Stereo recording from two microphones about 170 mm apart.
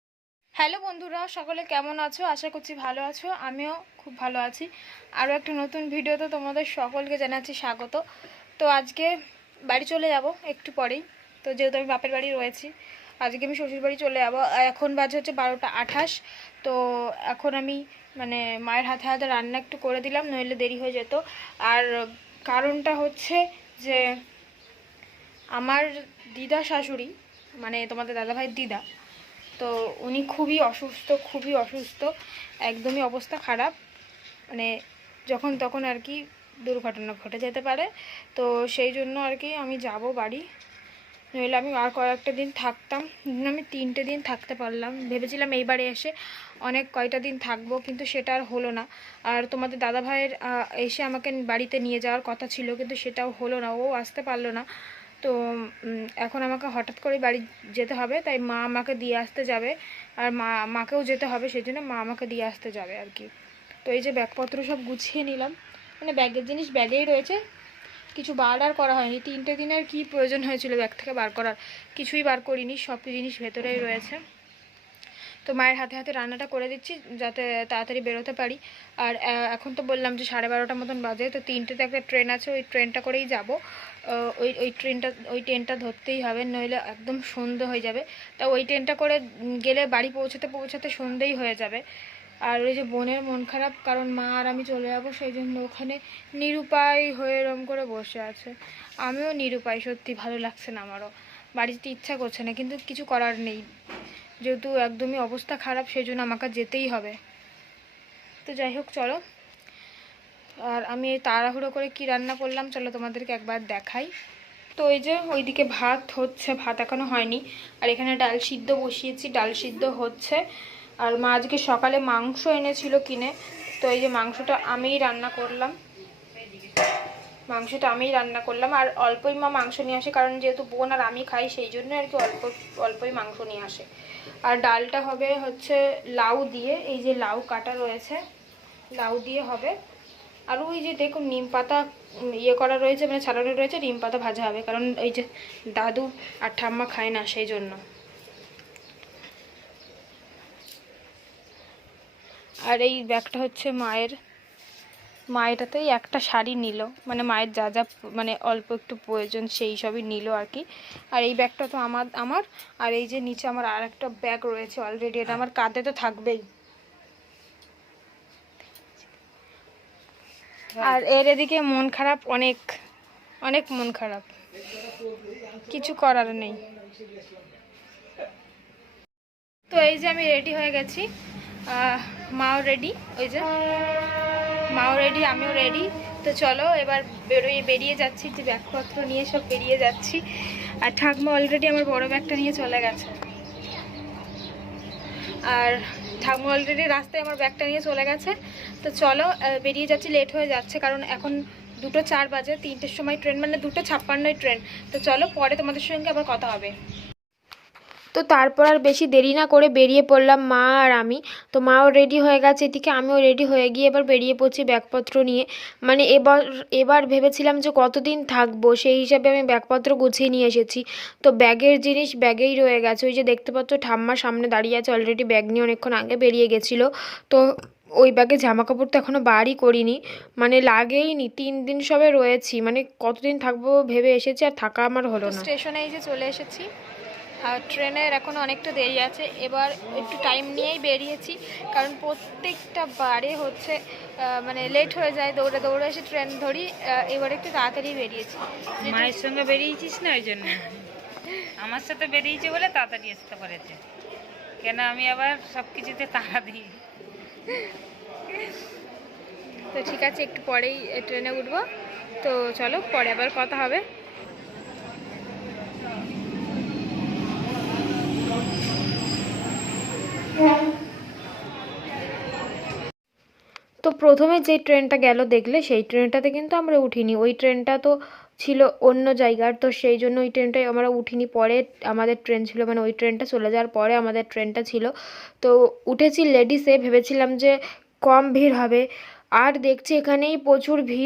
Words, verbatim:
Hello বন্ধুরা, সকলে কেমন আছো? আশা করছি ভালো আছো। আমিও খুব ভালো আছি। আরও একটা নতুন ভিডিওতে তোমাদের সকলকে জানাচ্ছি স্বাগত। তো আজকে বাড়ি চলে যাব একটু পরেই। তো যেহেতু আমি বাপের বাড়ি রয়েছি, আজকে আমি শ্বশুর বাড়ি চলে যাবো। এখন বাজে হচ্ছে বারোটা আঠাশ। তো এখন আমি মানে মায়ের হাতে হাতে রান্না একটু করে দিলাম, নইলে দেরি হয়ে যেত। আর কারণটা হচ্ছে যে আমার দিদা শাশুড়ি, মানে তোমাদের দাদাভাইয়ের দিদা, তো উনি খুবই অসুস্থ, খুবই অসুস্থ, একদমই অবস্থা খারাপ। মানে যখন তখন আর কি দুর্ঘটনা ঘটে যেতে পারে। তো সেই জন্য আর কি আমি যাব বাড়ি, নইলে আমি আর কয়েকটা দিন থাকতাম। আমি তিনটে দিন থাকতে পারলাম, ভেবেছিলাম এইবারে এসে অনেক কয়টা দিন থাকবো, কিন্তু সেটা আর হলো না। আর তোমাদের দাদাভাইয়ের এসে আমাকে বাড়িতে নিয়ে যাওয়ার কথা ছিল, কিন্তু সেটাও হলো না, ও আসতে পারলো না। তো এখন আমাকে হঠাৎ করে বাড়ি যেতে হবে, তাই মা আমাকে দিয়ে আসতে যাবে, আর মা মাকেও যেতে হবে, সেই জন্য মা আমাকে দিয়ে আসতে যাবে আর কি। তো এই যে ব্যাগপত্র সব গুছিয়ে নিলাম, মানে ব্যাগের জিনিস ব্যাগেই রয়েছে, কিছু বার আর করা হয়নি। তিনটে দিনের কি প্রয়োজন হয়েছিল ব্যাগ থেকে বার করার, কিছুই বার করিনি, সব জিনিস ভেতরেই রয়েছে। তো মায়ের হাতে হাতে রান্নাটা করে দিচ্ছি যাতে তাড়াতাড়ি বেরোতে পারি। আর এখন তো বললাম যে সাড়ে বারোটার মতন বাজে, তো তিনটেতে একটা ট্রেন আছে, ওই ট্রেনটা করেই যাব। ওই ওই ট্রেনটা ওই ট্রেনটা ধরতেই হবে, নইলে একদম সন্ধে হয়ে যাবে। তা ওই ট্রেনটা করে গেলে বাড়ি পৌঁছাতে পৌঁছাতে সন্ধেই হয়ে যাবে। আর ওই যে বোনের মন খারাপ, কারণ মা আর আমি চলে যাবো, সেই জন্য ওখানে নিরুপায় হয়ে এরম করে বসে আছে। আমিও নিরুপায়, সত্যি ভালো লাগছে না, আমারও বাড়িতে ইচ্ছা করছে না, কিন্তু কিছু করার নেই, যেহেতু একদমই অবস্থা খারাপ, সেই জন্য আমাকে যেতেই হবে। তো যাই হোক, চলো। আর আমি এই তাড়াহুড়ো করে কি রান্না করলাম চলো তোমাদেরকে একবার দেখাই। তো এই যে ওইদিকে ভাত হচ্ছে, ভাত এখনও হয়নি। আর এখানে ডাল সিদ্ধ বসিয়েছি, ডাল সিদ্ধ হচ্ছে। আর মা আজকে সকালে মাংস এনেছিল কিনে, তো এই যে মাংসটা আমিই রান্না করলাম, মাংসটা আমিই রান্না করলাম। আর অল্পই মা মাংস নিয়ে আসে, কারণ যেহেতু বোন আর আমি খাই, সেই জন্য আর কি অল্প অল্পই মাংস নিয়ে আসে। আর ডালটা হবে হচ্ছে লাউ দিয়ে, এই যে লাউ কাটা রয়েছে, লাউ দিয়ে হবে। আর ওই যে দেখুন নিম পাতা ইয়ে করা রয়েছে, মানে ছাড়ানো রয়েছে, নিম পাতা ভাজা হবে, কারণ এই যে দাদু আর ঠাম্মা খায় না, সেই জন্য। আর এই ব্যাগটা হচ্ছে মায়ের, মা এটাতেই একটা শাড়ি নিল, মানে মায়ের যা যা মানে অল্প একটু প্রয়োজন সেই সবই নিল আর কি। আর এই ব্যাগটা তো আমার আমার আর এই যে নিচে আমার আর একটা ব্যাগ রয়েছে অলরেডি, এটা আমার কাঁধে তো থাকবেই। আর এর এদিকে মন খারাপ, অনেক অনেক মন খারাপ, কিছু করার নেই। তো এই যে আমি রেডি হয়ে গেছি, মাও রেডি, ওই যে মাও রেডি, আমিও রেডি। তো চলো এবার বেরোয় বেরিয়ে যাচ্ছি, যে ব্যাগপত্র নিয়ে সব বেরিয়ে যাচ্ছি। আর ঠাকুমা অলরেডি আমার বড় ব্যাগটা নিয়ে চলে গেছে, আর ঠাকুমা অলরেডি রাস্তায় আমার ব্যাগটা নিয়ে চলে গেছে। তো চলো বেরিয়ে যাচ্ছি, লেট হয়ে যাচ্ছে, কারণ এখন দুটো চার বাজে, তিনটের সময় ট্রেন, মানে দুটো ছাপ্পান্নই ট্রেন। তো চলো পরে তোমাদের সঙ্গে আবার কথা হবে। তো তারপর আর বেশি দেরি না করে বেরিয়ে পড়লাম মা আর আমি। তো মাও রেডি হয়ে গেছে, এদিকে আমিও রেডি হয়ে গিয়ে এবার বেরিয়ে পড়ছি ব্যাগপত্র নিয়ে। মানে এবার এবার ভেবেছিলাম যে কতদিন থাকবো, সেই হিসাবে আমি ব্যাগপত্র গুছিয়ে নিয়ে এসেছি। তো ব্যাগের জিনিস ব্যাগেই রয়ে গেছে, ওই যে দেখতে পাচ্ছ ঠাম্মার সামনে দাঁড়িয়ে আছে, অলরেডি ব্যাগ নিয়ে অনেকক্ষণ আগে বেরিয়ে গেছিলো। তো ওই ব্যাগে জামা কাপড় তো এখনও বারই করিনি, মানে লাগেই নি, তিন দিন সবে রয়েছি, মানে কতদিন থাকবো ভেবে এসেছি, আর থাকা আমার হলো না। স্টেশনে এই যে চলে এসেছি, আর ট্রেনের এখনও অনেকটা দেরি আছে। এবার একটু টাইম নিয়েই বেরিয়েছি, কারণ প্রত্যেকটা বারে হচ্ছে মানে লেট হয়ে যায়, দৌড়ে দৌড়ে এসে ট্রেন ধরি। এবার একটু তাড়াতাড়ি বেরিয়েছি, মায়ের সঙ্গে বেরিয়েছিস না, ওই জন্য আমার সাথে বেরিয়েছে বলে তাড়াতাড়ি আসতে পারেছে, কেন আমি আবার সব কিছুতে তাড়া দিই। তো ঠিক আছে, একটু পরেই ট্রেনে উঠবো। তো চলো পরে আবার কথা হবে। তো প্রথমে যে ট্রেনটা গেল দেখলে, সেই ট্রেনটাতে কিন্তু আমরা উঠিনি, ওই ট্রেনটা তো ছিল অন্য জায়গার, তো সেই জন্য ওই ট্রেনটাই আমরা উঠিনি। পরে আমাদের ট্রেন ছিল, মানে ওই ট্রেনটা চলে যাওয়ার পরে আমাদের ট্রেনটা ছিল। তো উঠেছি লেডিসে, ভেবেছিলাম যে কম ভিড় হবে, আর দেখছি এখানেই প্রচুর ভিড়।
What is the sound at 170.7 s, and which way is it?
Speech, 20° left (ahead or behind).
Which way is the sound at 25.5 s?
5° left (ahead or behind).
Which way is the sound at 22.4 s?
5° left (ahead or behind).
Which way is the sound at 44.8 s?
5° left (ahead or behind).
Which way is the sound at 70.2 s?
Centre (ahead or behind).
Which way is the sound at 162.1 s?
Centre (ahead or behind).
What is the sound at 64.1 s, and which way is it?
A woman's voice, 15° right (ahead or behind).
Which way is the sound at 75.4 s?
5° left (ahead or behind).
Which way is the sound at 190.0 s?
5° left (ahead or behind).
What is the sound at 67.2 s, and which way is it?
Speech, 30° right (ahead or behind).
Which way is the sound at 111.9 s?
5° left (ahead or behind).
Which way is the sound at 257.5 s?
20° left (ahead or behind).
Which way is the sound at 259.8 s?
20° left (ahead or behind).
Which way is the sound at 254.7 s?
Centre (ahead or behind).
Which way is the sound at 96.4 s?
10° left (ahead or behind).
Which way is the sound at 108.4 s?
10° left (ahead or behind).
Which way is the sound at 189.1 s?
20° right (ahead or behind).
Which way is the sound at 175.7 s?
5° right (ahead or behind).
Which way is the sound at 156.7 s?
10° left (ahead or behind).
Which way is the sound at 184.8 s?
Centre (ahead or behind).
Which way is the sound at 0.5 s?
Centre (ahead or behind).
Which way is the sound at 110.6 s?
Centre (ahead or behind).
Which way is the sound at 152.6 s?
15° left (ahead or behind).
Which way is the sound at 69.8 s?
15° right (ahead or behind).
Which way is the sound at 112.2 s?
10° right (ahead or behind).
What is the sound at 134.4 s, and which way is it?
A woman's voice, 5° right (ahead or behind).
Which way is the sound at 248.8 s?
55° right (ahead or behind).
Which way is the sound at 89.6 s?
5° left (ahead or behind).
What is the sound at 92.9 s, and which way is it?
Speech, 30° right (ahead or behind).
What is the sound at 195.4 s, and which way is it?
A woman's voice, centre (ahead or behind).